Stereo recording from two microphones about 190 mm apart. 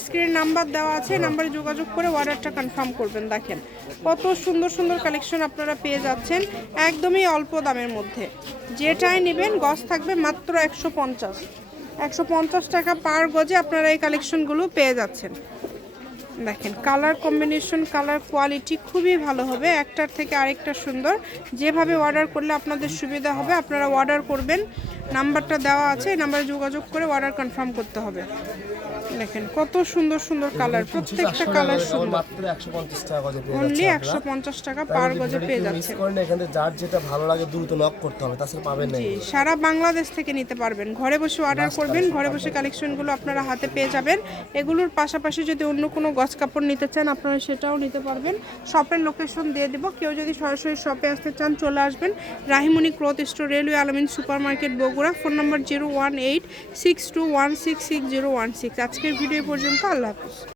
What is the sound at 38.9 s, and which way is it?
Speech, centre (ahead or behind).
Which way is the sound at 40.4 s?
Centre (ahead or behind).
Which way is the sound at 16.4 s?
5° right (ahead or behind).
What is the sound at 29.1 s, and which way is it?
Speech, 5° right (ahead or behind).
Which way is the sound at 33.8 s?
Centre (ahead or behind).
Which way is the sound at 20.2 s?
5° right (ahead or behind).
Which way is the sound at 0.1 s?
5° left (ahead or behind).